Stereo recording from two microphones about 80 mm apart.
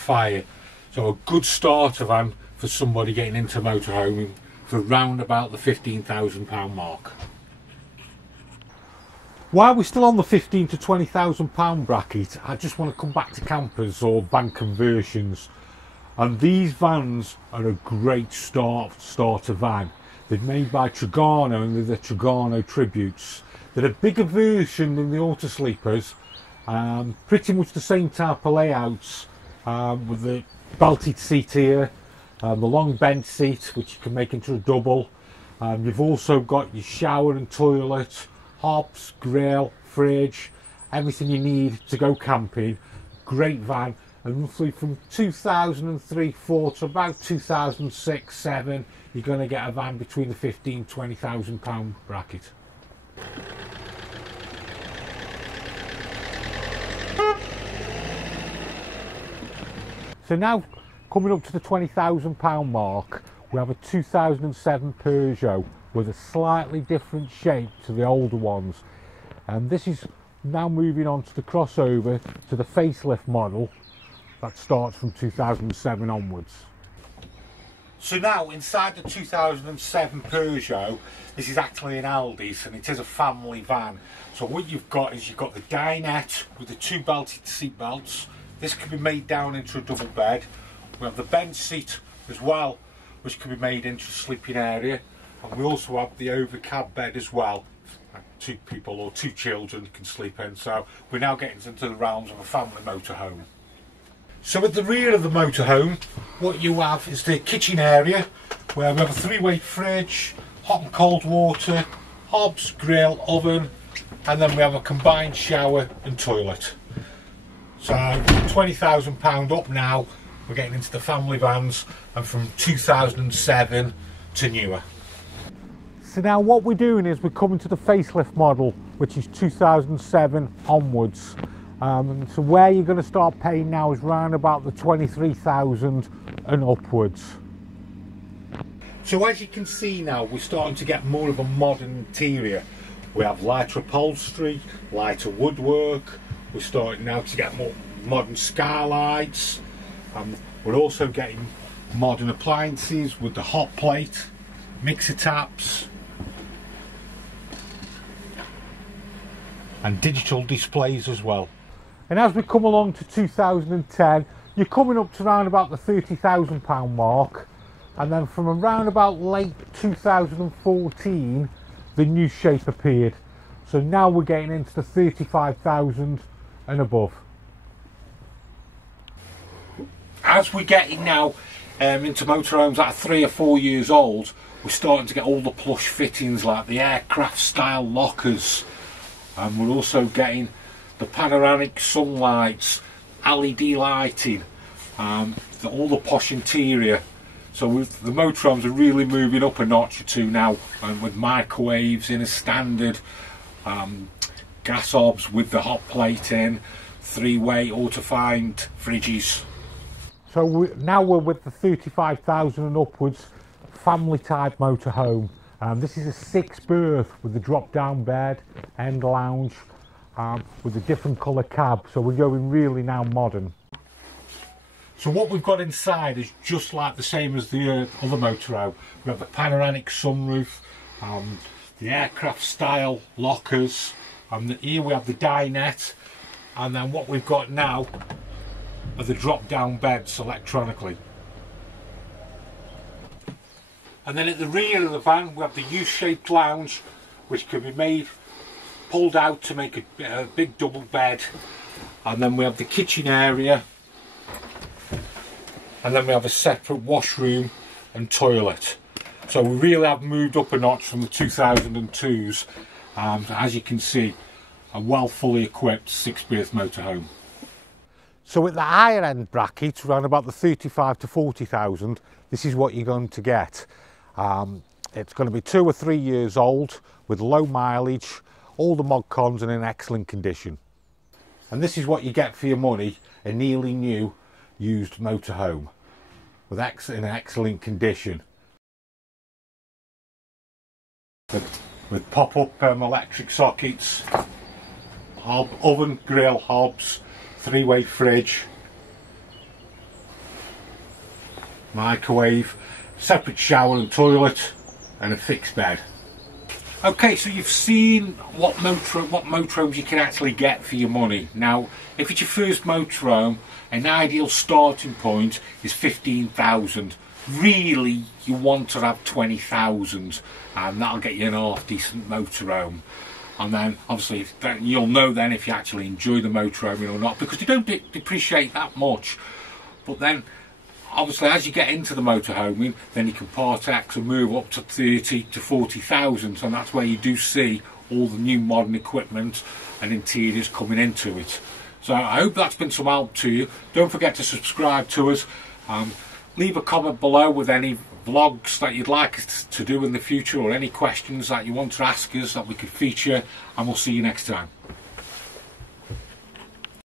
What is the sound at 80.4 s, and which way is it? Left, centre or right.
Speech, right.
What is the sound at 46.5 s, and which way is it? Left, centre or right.
Speech, left.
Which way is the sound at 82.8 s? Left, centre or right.
Right.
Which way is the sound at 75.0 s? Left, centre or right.
Left.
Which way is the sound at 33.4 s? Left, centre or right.
Centre.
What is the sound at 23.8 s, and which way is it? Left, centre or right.
Speech, centre.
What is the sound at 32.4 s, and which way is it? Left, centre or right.
Speech, centre.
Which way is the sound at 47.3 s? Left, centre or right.
Centre.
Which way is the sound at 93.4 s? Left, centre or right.
Left.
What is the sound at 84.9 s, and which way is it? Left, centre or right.
Speech, left.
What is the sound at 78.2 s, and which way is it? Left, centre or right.
Speech, left.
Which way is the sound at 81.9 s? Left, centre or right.
Left.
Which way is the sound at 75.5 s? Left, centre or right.
Centre.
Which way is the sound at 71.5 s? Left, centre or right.
Centre.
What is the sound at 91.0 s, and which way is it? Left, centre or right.
Speech, right.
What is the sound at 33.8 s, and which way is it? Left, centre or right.
Speech, centre.